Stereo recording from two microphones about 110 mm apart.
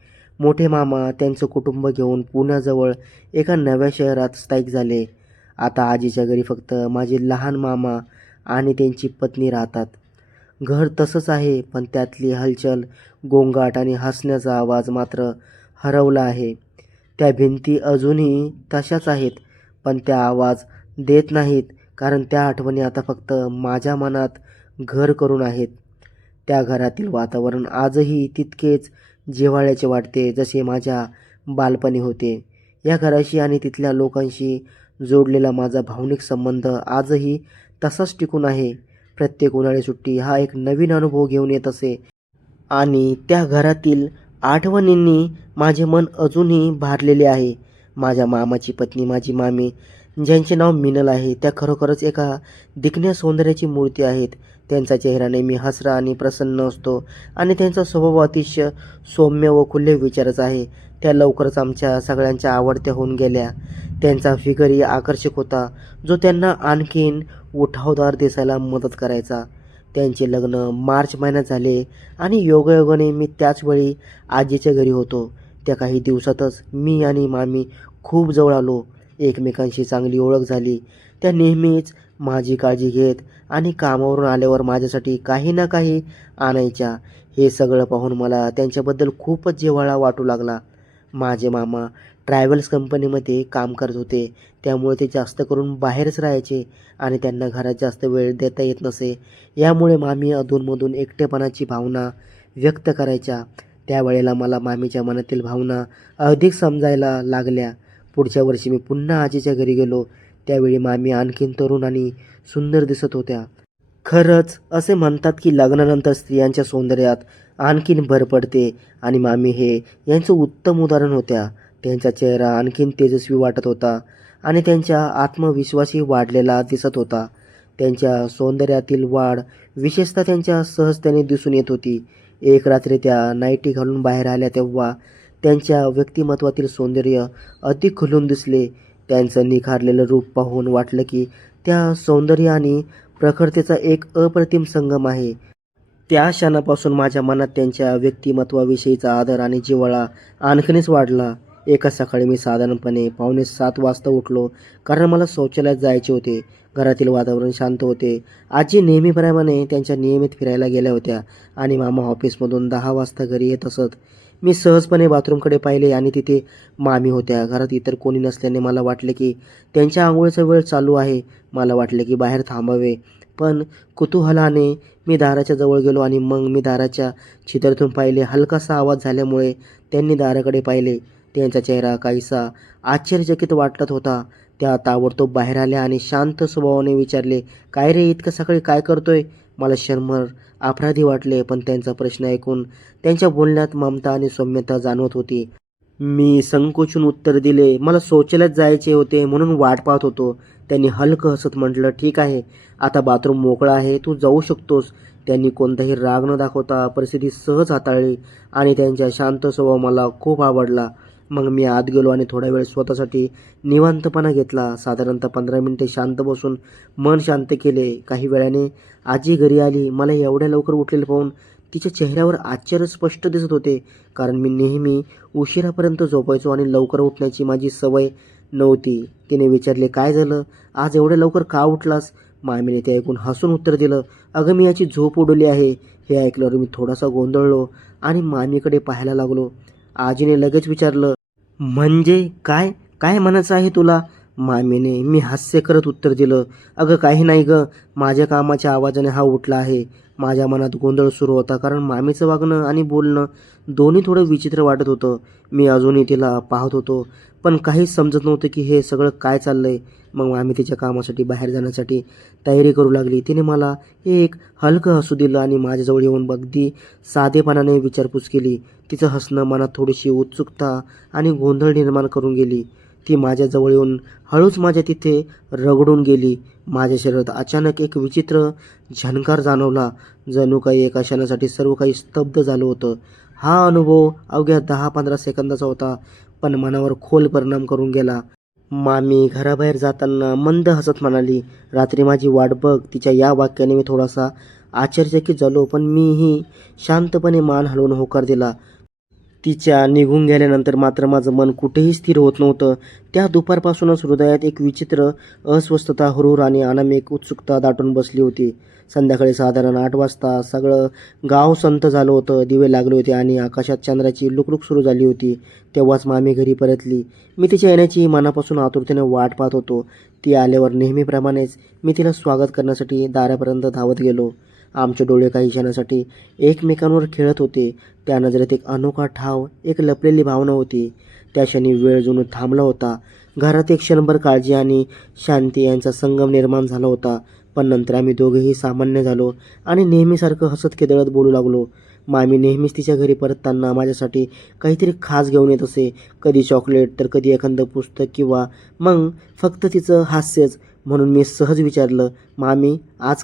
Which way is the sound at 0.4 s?
15° right (ahead or behind).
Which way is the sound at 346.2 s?
45° right (ahead or behind).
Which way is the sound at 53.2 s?
15° left (ahead or behind).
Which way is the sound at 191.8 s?
20° right (ahead or behind).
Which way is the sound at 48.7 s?
35° left (ahead or behind).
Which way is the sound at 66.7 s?
30° left (ahead or behind).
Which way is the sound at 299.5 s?
25° right (ahead or behind).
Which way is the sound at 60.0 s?
20° left (ahead or behind).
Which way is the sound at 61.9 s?
15° left (ahead or behind).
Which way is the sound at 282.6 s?
15° right (ahead or behind).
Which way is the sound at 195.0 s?
40° left (ahead or behind).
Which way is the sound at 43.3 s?
20° left (ahead or behind).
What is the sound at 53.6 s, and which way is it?
Speech, 35° left (ahead or behind).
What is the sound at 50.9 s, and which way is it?
Speech, 20° left (ahead or behind).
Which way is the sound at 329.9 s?
25° right (ahead or behind).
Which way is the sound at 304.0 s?
35° right (ahead or behind).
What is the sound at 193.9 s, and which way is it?
Speech, 20° right (ahead or behind).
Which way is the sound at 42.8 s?
30° left (ahead or behind).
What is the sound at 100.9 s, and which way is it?
Speech, 15° right (ahead or behind).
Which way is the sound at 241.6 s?
10° right (ahead or behind).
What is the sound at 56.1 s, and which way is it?
Speech, 20° left (ahead or behind).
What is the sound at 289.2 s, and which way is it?
A man's voice, 20° right (ahead or behind).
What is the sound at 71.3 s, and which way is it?
Speech, 20° left (ahead or behind).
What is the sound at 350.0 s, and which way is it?
Speech, 30° right (ahead or behind).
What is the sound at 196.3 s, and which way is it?
Speech, 15° right (ahead or behind).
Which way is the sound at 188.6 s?
20° right (ahead or behind).